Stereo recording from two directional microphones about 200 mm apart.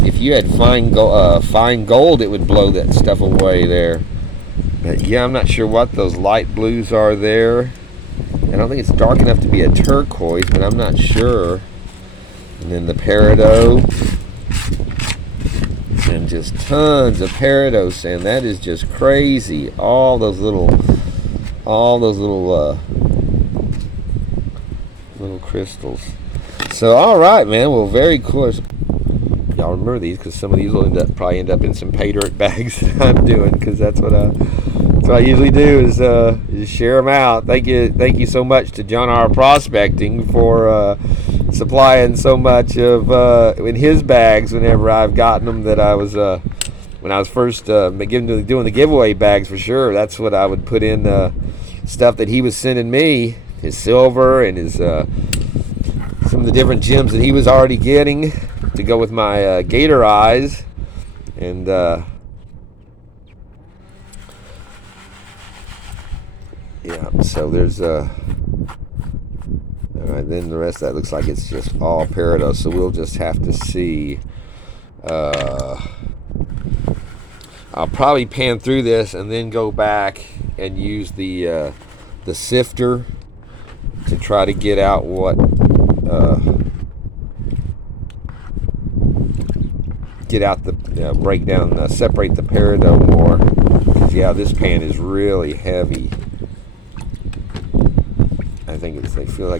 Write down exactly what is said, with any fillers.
if you had fine, go, uh, fine gold, it would blow that stuff away there. But yeah, I'm not sure what those light blues are there. I don't think it's dark enough to be a turquoise, but I'm not sure. And then the peridot. And just tons of peridot sand. That is just crazy. All those little, all those little, uh, little crystals. So, all right, man. Well, very cool. Y'all remember these because some of these will end up probably end up in some pay dirt bags that I'm doing because that's what I, that's what I usually do is uh, just share them out. Thank you, thank you so much to John R. Prospecting for uh, supplying so much of uh, in his bags whenever I've gotten them that I was uh, when I was first uh, giving doing the giveaway bags for sure. That's what I would put in uh, stuff that he was sending me, his silver and his uh, some of the different gems that he was already getting to go with my uh, gator eyes. And uh, yeah, so there's uh all right, then the rest of that looks like it's just all peridot, so we'll just have to see. uh I'll probably pan through this and then go back and use the uh the sifter to try to get out what uh get out the uh, break down uh, separate the peridot more, because yeah, this pan is really heavy. I think it's I feel like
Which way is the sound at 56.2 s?
15° right (ahead or behind).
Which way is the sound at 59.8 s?
10° right (ahead or behind).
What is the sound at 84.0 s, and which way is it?
Speech, 10° right (ahead or behind).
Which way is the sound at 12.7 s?
20° right (ahead or behind).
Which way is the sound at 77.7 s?
5° right (ahead or behind).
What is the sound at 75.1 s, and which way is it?
Speech, centre (ahead or behind).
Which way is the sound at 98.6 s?
15° right (ahead or behind).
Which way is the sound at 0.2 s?
20° right (ahead or behind).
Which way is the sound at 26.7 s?
20° right (ahead or behind).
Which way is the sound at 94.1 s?
10° right (ahead or behind).